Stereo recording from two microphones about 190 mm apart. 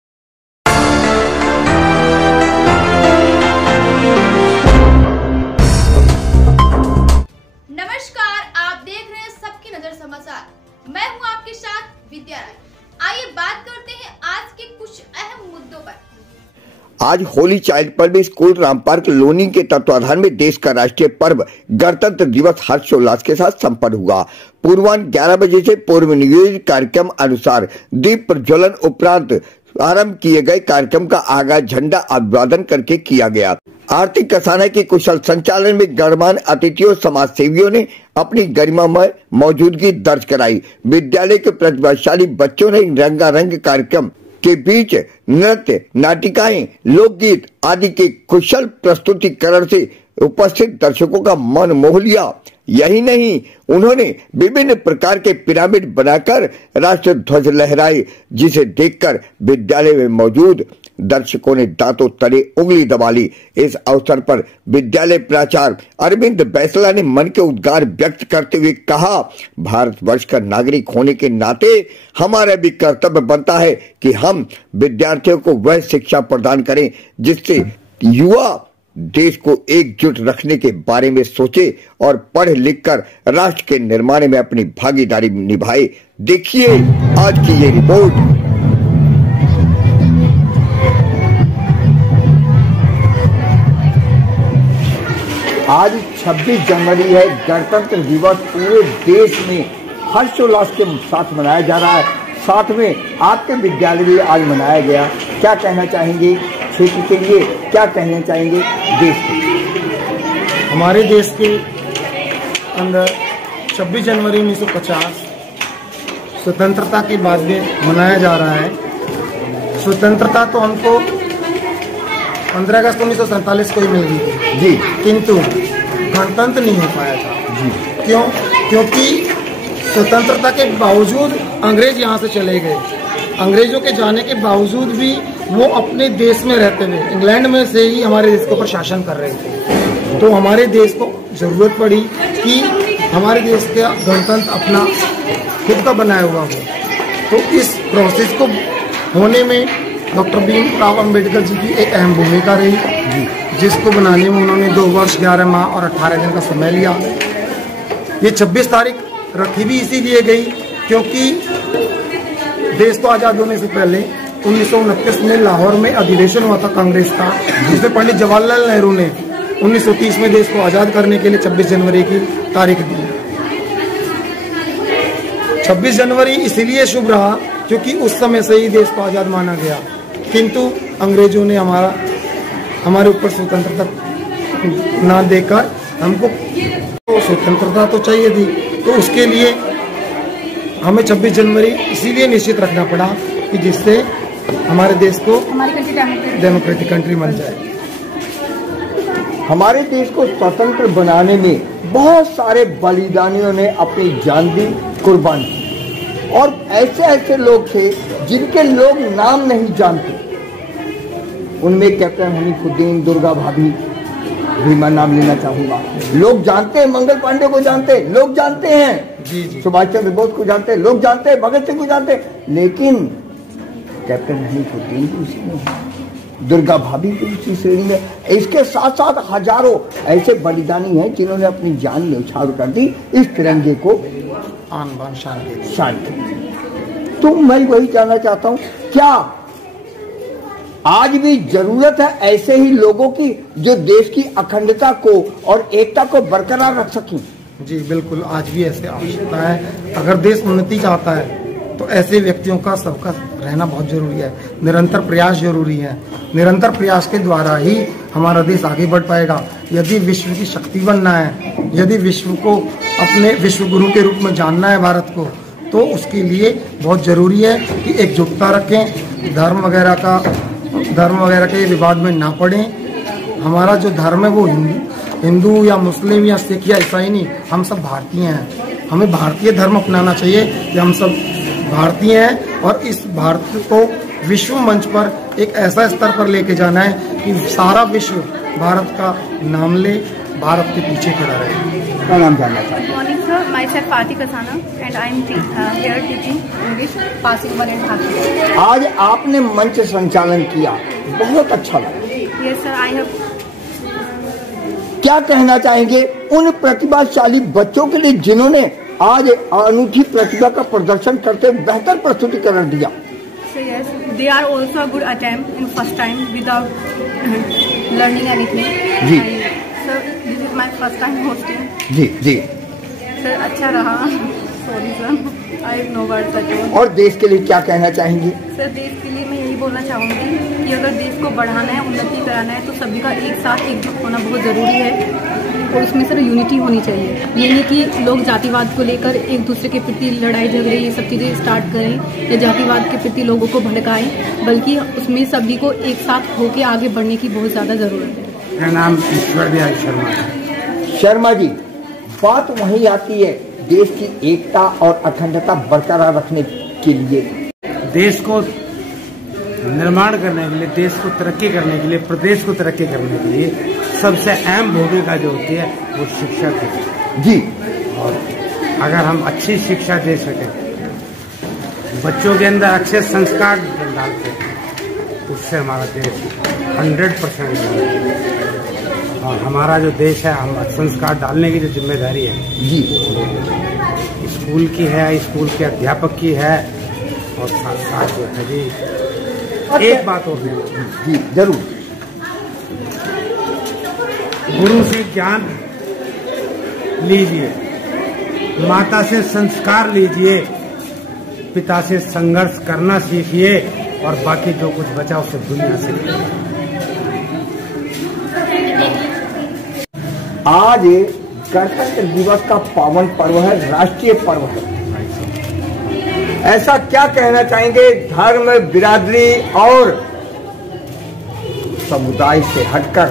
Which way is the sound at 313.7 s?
10° left (ahead or behind).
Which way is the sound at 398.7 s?
15° right (ahead or behind).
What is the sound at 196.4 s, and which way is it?
Speech, centre (ahead or behind).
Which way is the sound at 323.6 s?
15° left (ahead or behind).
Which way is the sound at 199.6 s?
20° right (ahead or behind).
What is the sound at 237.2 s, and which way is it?
A woman's voice, 20° right (ahead or behind).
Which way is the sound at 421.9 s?
15° left (ahead or behind).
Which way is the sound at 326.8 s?
20° right (ahead or behind).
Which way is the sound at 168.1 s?
Centre (ahead or behind).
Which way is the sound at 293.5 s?
5° left (ahead or behind).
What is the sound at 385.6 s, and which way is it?
A man's voice, 10° right (ahead or behind).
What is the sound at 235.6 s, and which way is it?
A woman's voice, 20° right (ahead or behind).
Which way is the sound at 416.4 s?
15° left (ahead or behind).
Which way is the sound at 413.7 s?
30° left (ahead or behind).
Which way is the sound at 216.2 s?
20° right (ahead or behind).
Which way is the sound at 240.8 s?
20° right (ahead or behind).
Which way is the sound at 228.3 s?
20° right (ahead or behind).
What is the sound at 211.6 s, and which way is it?
Speech, 20° right (ahead or behind).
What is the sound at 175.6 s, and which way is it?
A man's voice, centre (ahead or behind).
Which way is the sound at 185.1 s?
Centre (ahead or behind).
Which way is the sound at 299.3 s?
25° right (ahead or behind).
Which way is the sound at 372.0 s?
10° right (ahead or behind).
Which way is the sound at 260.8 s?
5° left (ahead or behind).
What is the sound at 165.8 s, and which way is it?
Speech, 10° right (ahead or behind).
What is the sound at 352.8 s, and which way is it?
Speech, 30° right (ahead or behind).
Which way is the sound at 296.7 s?
15° left (ahead or behind).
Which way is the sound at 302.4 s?
10° left (ahead or behind).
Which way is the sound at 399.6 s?
15° right (ahead or behind).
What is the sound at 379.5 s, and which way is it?
A man's voice, 15° right (ahead or behind).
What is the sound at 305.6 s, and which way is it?
Speech, 25° right (ahead or behind).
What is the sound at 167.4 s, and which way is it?
A man's voice, 65° left (ahead or behind).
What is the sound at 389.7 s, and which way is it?
A man's voice, 15° right (ahead or behind).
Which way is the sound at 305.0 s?
25° right (ahead or behind).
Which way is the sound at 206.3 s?
20° right (ahead or behind).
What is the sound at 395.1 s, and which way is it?
A man's voice, 10° right (ahead or behind).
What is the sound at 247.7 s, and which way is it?
A man's voice, centre (ahead or behind).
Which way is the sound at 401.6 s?
10° right (ahead or behind).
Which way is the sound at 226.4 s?
20° right (ahead or behind).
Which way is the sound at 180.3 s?
Centre (ahead or behind).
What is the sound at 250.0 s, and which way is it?
A man's voice, centre (ahead or behind).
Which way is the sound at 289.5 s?
Centre (ahead or behind).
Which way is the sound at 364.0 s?
10° right (ahead or behind).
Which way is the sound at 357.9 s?
10° right (ahead or behind).